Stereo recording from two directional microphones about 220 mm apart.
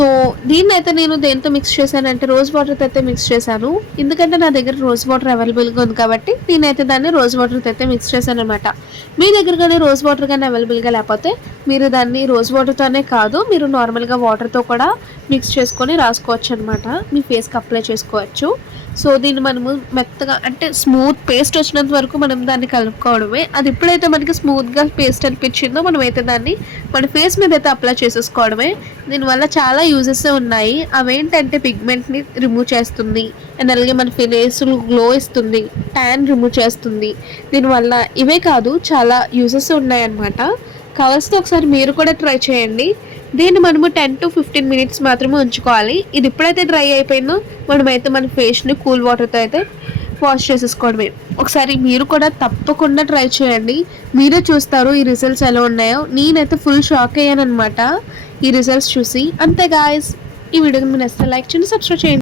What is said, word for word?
So దీన్నైతే నేను దేంతో mix చేశానంటే రోజ్ వాటర్తో అయితే మిక్స్ చేశాను. ఎందుకంటే నా దగ్గర రోజ్ వాటర్ అవైలబుల్గా ఉంది కాబట్టి నేనైతే దాన్ని రోజ్ వాటర్తో అయితే మిక్స్ చేశాను అనమాట. మీ దగ్గర కానీ రోజ్ వాటర్ కానీ అవైలబుల్గా లేకపోతే మీరు దాన్ని రోజ్ వాటర్తోనే కాదు, మీరు నార్మల్గా వాటర్తో కూడా మిక్స్ చేసుకొని రాసుకోవచ్చు అనమాట. మీ ఫేస్కి అప్లై చేసుకోవచ్చు. సో దీన్ని మనము మెత్తగా అంటే స్మూత్ పేస్ట్ వచ్చినంత వరకు మనం దాన్ని కలుపుకోవడమే. అది ఎప్పుడైతే మనకి స్మూత్గా పేస్ట్ అనిపించిందో మనం అయితే దాన్ని మన ఫేస్ మీద అయితే అప్లై చేసేసుకోవడమే. దీనివల్ల చాలా యూజెస్ ఉన్నాయి. అవేంటంటే పిగ్మెంట్ని రిమూవ్ చేస్తుంది అండ్ అలాగే మన ఫేస్ గ్లో ఇస్తుంది, ట్యాన్ రిమూవ్ చేస్తుంది. దీనివల్ల ఇవే కాదు చాలా యూజెస్ ఉన్నాయన్నమాట. కావాల్సిన ఒకసారి మీరు కూడా ట్రై చేయండి. దీన్ని మనము టెన్ టు ఫిఫ్టీన్ మినిట్స్ మాత్రమే ఉంచుకోవాలి. ఇది ఎప్పుడైతే డ్రై అయిపోయిందో మనమైతే మన ఫేస్ని కూల్ వాటర్తో అయితే వాష్ చేసేసుకోవడమే. ఒకసారి మీరు కూడా తప్పకుండా ట్రై చేయండి. మీరే చూస్తారు ఈ రిజల్ట్స్ ఎలా ఉన్నాయో. నేనైతే ఫుల్ షాక్ అయ్యాను అనమాట ఈ రిజల్ట్స్ చూసి. అంతే గాయ్స్, ఈ వీడియోని మీరు అసలు లైక్ చేయండి, సబ్స్క్రైబ్ చేయండి.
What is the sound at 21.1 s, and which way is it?
A woman's voice, 30° left (ahead or behind).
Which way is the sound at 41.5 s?
20° left (ahead or behind).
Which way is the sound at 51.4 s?
30° left (ahead or behind).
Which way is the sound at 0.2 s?
25° left (ahead or behind).